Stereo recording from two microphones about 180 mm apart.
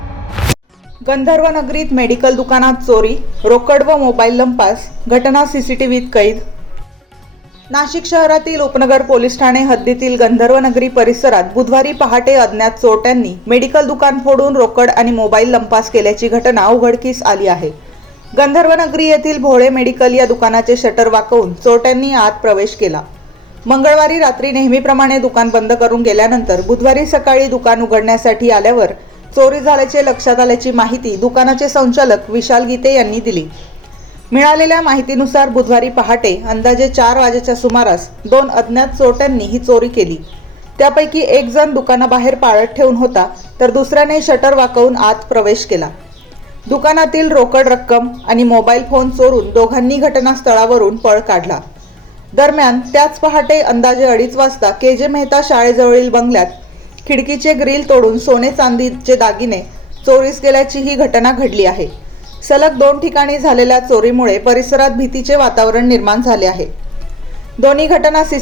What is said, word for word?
गंधर्व नगरीत मेडिकल दुकानात चोरी, रोकड व मोबाईल लंपास, घटना सीसीटीव्हीत कैद। नाशिक शहरातील उपनगर पोलीस ठाणे हद्दीतील गंधर्व नगरी परिसरात बुधवारी पहाटे अज्ञात चोरट्यांनी मेडिकल दुकान फोडून रोकड आणि मोबाईल लंपास केल्याची घटना उघडकीस आली आहे। गंधर्व नगरी येथील भोळे मेडिकल या दुकानाचे शटर वाकवून चोरट्यांनी आत प्रवेश केला। मंगळवारी रात्री नेहमीप्रमाणे दुकान बंद करून गेल्यानंतर बुधवारी सकाळी दुकान उघडण्यासाठी आल्यावर चोरी झाल्याचे लक्षात आल्याची माहिती दुकानाचे संचालक विशाल गीते यांनी दिली। मिळालेल्या माहितीनुसार बुधवारी पहाटे अंदाजे चार वाजेच्या सुमारास दोन अज्ञात चोरट्यांनी ही चोरी केली। त्यापैकी एक जण दुकानाबाहेर पाळत ठेवून होता, तर दुसऱ्याने शटर वाकवून आत प्रवेश केला। दुकानातील रोकड रक्कम आणि मोबाईल फोन चोरून दोघांनी घटनास्थळावरून पळ काढला। दरम्यान त्याच पहाटे अंदाजे अडीच वाजता के जे मेहता शाळेजवळील बंगल्यात खिडकीचे ग्रिल तोडून सोने चांदीचे दागिने चोरीस गेल्याची ही घटना घडली आहे। सलग दोन ठिकाणी झालेल्या चोरीमुळे परिसरात भीतीचे वातावरण निर्माण झाले आहे। दोन्ही घटना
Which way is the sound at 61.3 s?
30° right (ahead or behind).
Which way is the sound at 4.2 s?
25° right (ahead or behind).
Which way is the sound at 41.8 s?
55° right (ahead or behind).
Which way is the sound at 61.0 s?
55° right (ahead or behind).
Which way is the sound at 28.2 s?
25° right (ahead or behind).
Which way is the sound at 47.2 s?
50° right (ahead or behind).